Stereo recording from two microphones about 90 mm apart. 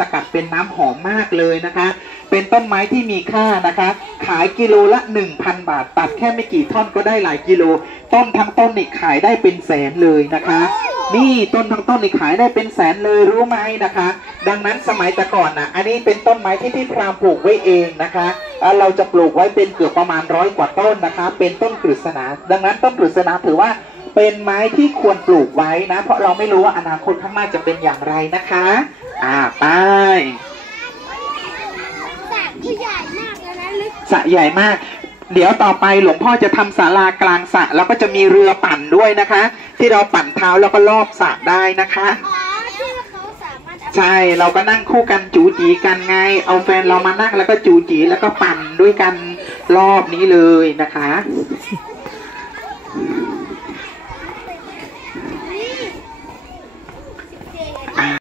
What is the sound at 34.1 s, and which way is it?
Speech, 10° right (ahead or behind).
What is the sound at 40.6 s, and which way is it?
Speech, 15° left (ahead or behind).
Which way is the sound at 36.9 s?
Centre (ahead or behind).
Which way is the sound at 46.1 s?
20° left (ahead or behind).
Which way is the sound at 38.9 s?
10° left (ahead or behind).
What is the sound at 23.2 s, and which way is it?
Speech, 20° right (ahead or behind).